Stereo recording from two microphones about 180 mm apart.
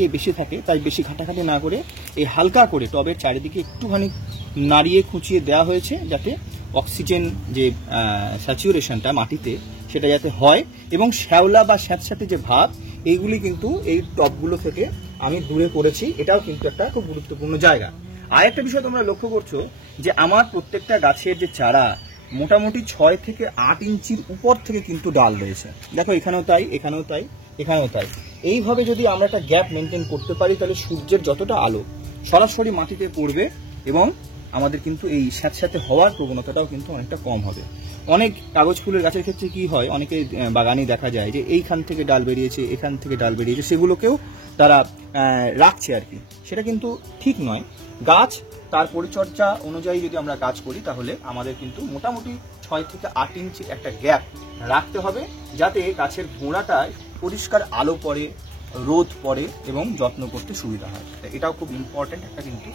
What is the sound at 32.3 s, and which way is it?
Speech, 45° right (ahead or behind).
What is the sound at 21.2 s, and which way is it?
Speech, 45° right (ahead or behind).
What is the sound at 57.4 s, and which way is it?
Speech, 20° right (ahead or behind).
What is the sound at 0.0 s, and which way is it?
Speech, 45° right (ahead or behind).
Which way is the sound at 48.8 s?
5° right (ahead or behind).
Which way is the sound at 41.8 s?
50° right (ahead or behind).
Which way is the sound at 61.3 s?
Centre (ahead or behind).